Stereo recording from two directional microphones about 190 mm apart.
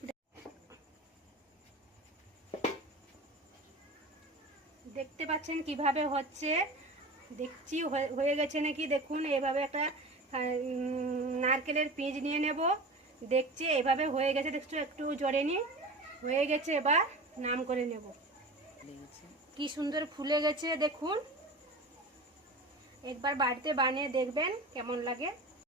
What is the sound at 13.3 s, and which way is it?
A woman's voice, 35° right (ahead or behind).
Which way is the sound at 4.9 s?
35° right (ahead or behind).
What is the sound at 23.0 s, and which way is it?
Speech, 20° right (ahead or behind).